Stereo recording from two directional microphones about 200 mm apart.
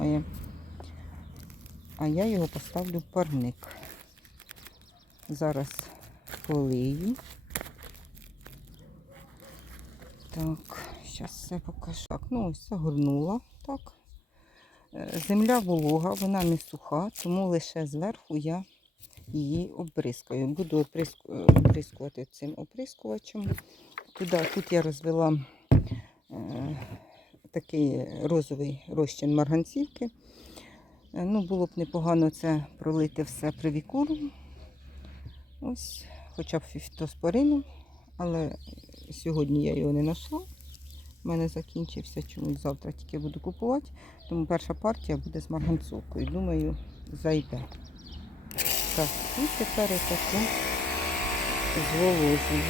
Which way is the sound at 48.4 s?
50° left (ahead or behind).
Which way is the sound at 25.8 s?
5° left (ahead or behind).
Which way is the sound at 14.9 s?
5° left (ahead or behind).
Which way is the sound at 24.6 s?
5° left (ahead or behind).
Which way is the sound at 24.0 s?
55° left (ahead or behind).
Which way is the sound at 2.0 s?
5° left (ahead or behind).